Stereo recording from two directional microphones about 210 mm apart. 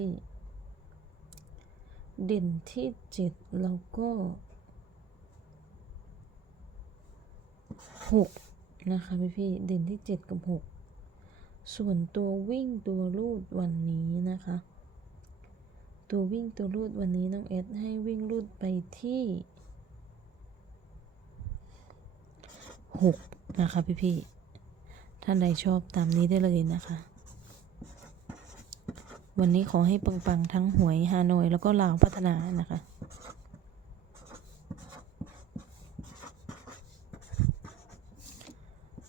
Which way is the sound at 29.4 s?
40° right (ahead or behind).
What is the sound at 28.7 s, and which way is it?
Writing, 40° right (ahead or behind).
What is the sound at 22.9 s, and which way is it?
Speech, 35° right (ahead or behind).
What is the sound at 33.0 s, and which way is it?
Writing, 15° right (ahead or behind).